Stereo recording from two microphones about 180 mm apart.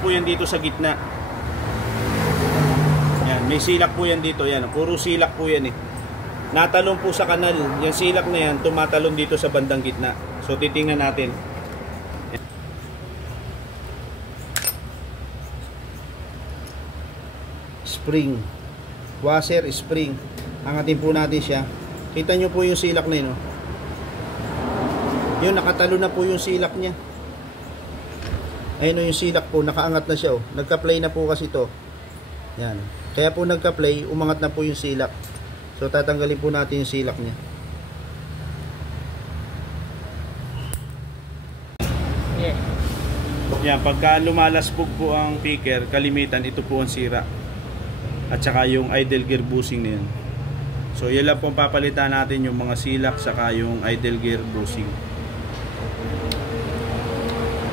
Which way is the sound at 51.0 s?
70° right (ahead or behind).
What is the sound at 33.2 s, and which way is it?
Speech, 25° right (ahead or behind).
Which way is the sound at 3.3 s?
35° right (ahead or behind).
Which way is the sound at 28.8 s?
30° right (ahead or behind).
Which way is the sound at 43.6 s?
45° right (ahead or behind).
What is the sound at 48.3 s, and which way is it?
Speech, 55° right (ahead or behind).